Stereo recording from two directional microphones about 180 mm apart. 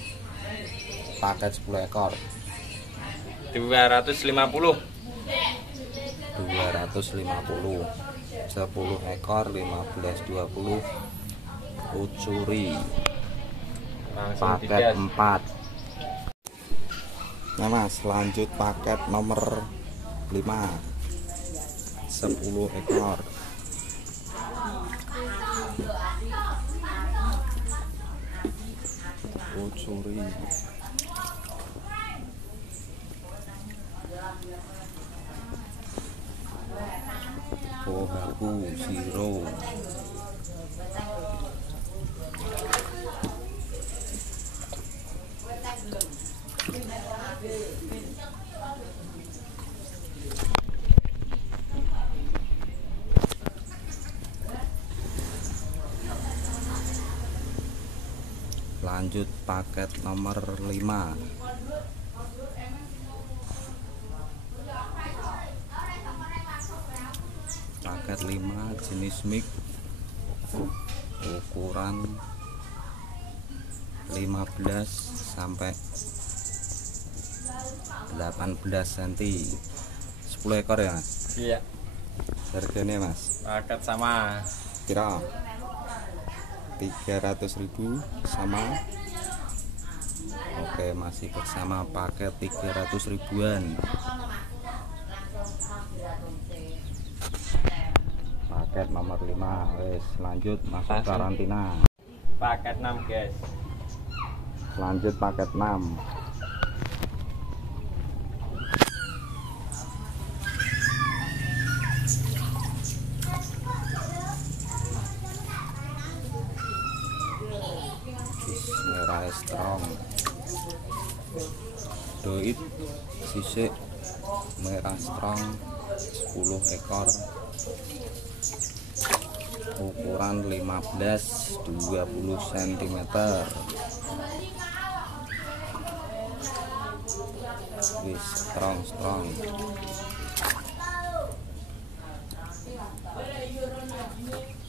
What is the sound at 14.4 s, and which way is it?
Speech, 20° right (ahead or behind).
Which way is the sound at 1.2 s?
25° right (ahead or behind).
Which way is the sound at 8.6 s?
25° right (ahead or behind).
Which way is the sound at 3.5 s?
5° left (ahead or behind).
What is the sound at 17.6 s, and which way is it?
Speech, 20° right (ahead or behind).